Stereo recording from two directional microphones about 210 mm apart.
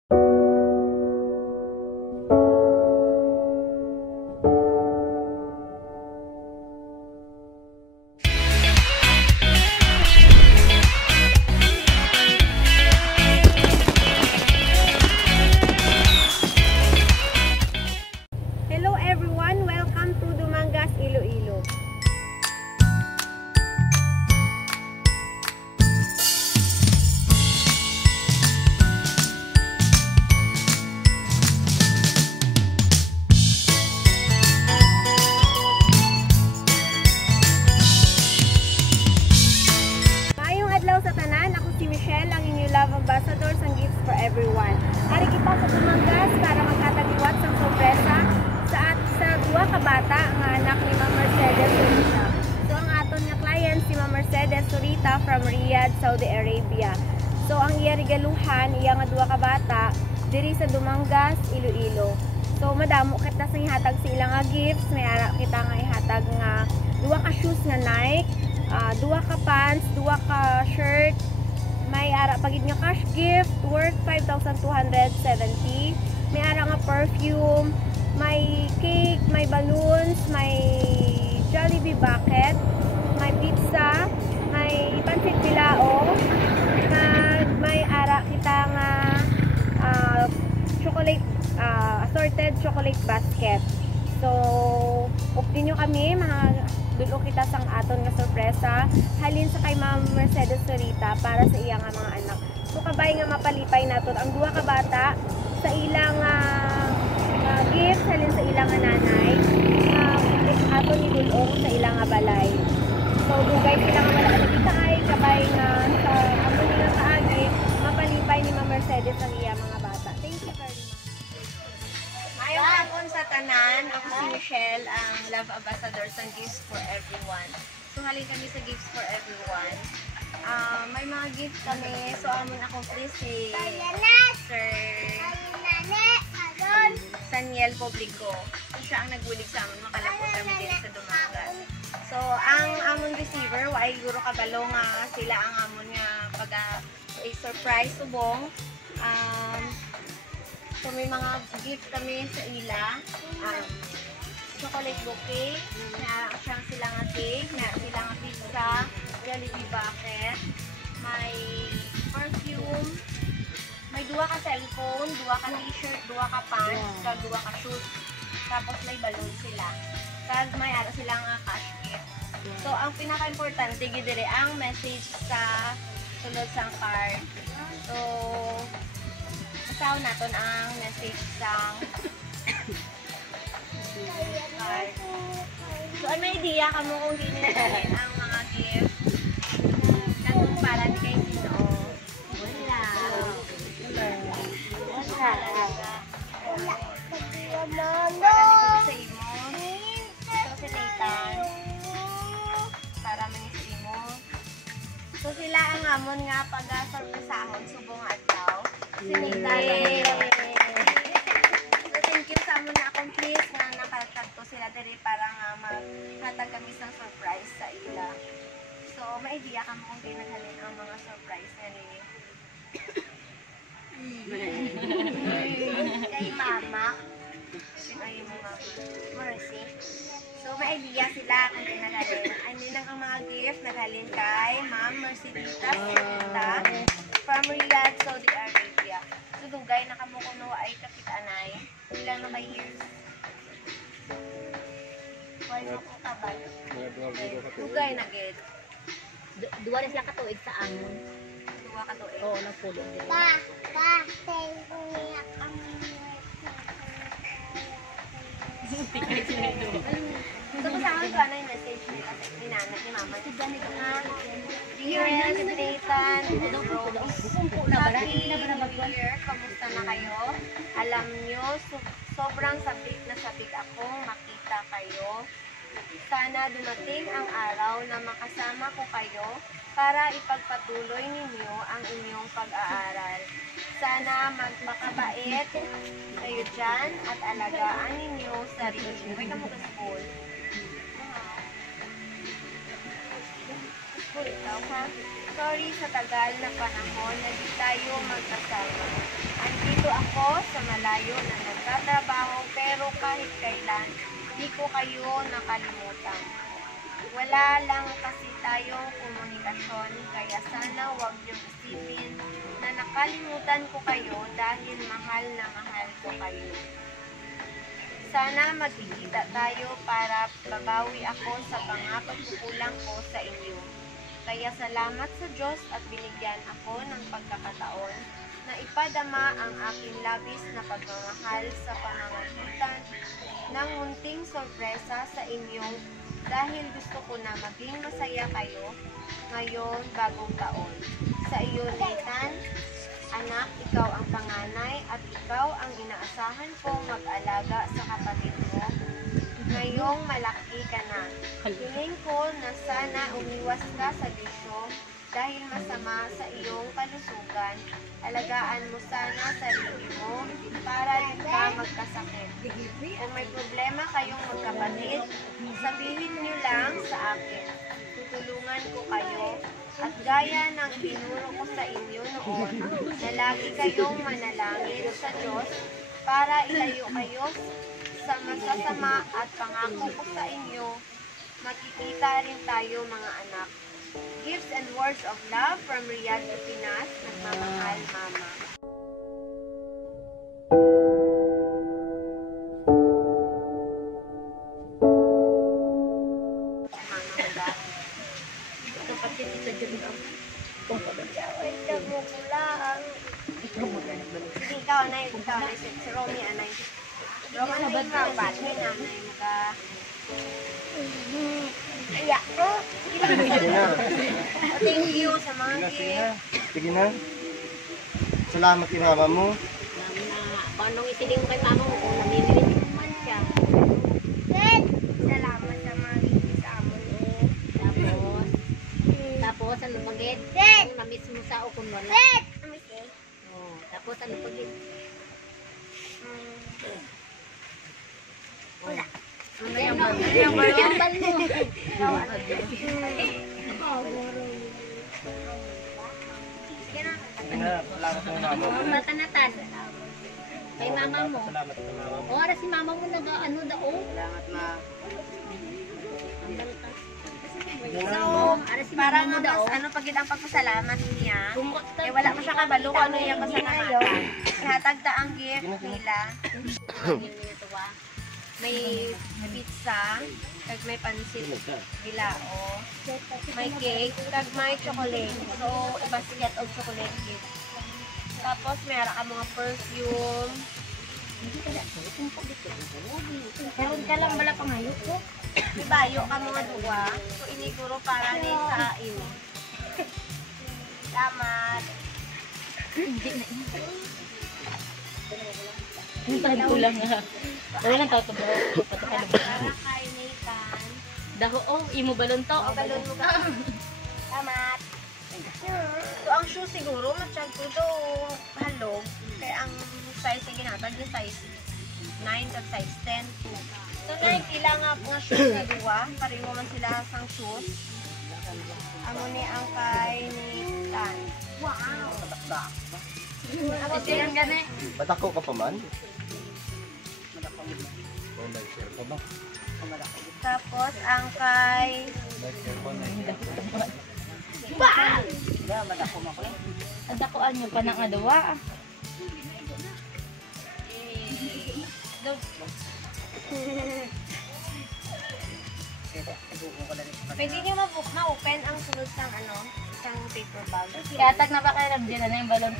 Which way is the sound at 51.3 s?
30° right (ahead or behind).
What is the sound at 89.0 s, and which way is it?
Music, 55° right (ahead or behind).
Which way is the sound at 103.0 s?
5° right (ahead or behind).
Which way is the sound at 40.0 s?
Centre (ahead or behind).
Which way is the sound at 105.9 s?
5° right (ahead or behind).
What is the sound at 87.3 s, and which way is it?
Music, 5° right (ahead or behind).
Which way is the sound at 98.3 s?
10° right (ahead or behind).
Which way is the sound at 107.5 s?
50° right (ahead or behind).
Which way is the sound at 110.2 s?
35° right (ahead or behind).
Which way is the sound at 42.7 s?
5° right (ahead or behind).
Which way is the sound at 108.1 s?
5° right (ahead or behind).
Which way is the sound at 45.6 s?
55° right (ahead or behind).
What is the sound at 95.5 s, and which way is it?
Speech, 5° right (ahead or behind).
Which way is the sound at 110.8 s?
25° right (ahead or behind).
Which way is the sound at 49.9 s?
5° right (ahead or behind).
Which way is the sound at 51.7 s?
50° right (ahead or behind).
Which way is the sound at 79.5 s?
10° right (ahead or behind).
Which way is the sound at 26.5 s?
Centre (ahead or behind).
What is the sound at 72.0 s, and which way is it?
Speech, 5° right (ahead or behind).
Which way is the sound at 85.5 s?
10° right (ahead or behind).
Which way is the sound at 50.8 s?
20° right (ahead or behind).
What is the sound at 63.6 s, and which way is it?
Music, centre (ahead or behind).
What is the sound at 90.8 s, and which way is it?
Vehicle, 5° right (ahead or behind).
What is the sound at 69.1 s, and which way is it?
Music, 5° right (ahead or behind).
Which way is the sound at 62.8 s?
Centre (ahead or behind).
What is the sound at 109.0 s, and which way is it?
Vehicle, 60° right (ahead or behind).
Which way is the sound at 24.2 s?
Centre (ahead or behind).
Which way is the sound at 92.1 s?
5° right (ahead or behind).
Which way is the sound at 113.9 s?
50° right (ahead or behind).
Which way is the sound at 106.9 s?
30° right (ahead or behind).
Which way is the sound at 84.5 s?
10° right (ahead or behind).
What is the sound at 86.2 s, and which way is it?
Vehicle, 50° right (ahead or behind).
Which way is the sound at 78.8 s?
5° right (ahead or behind).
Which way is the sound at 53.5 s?
5° right (ahead or behind).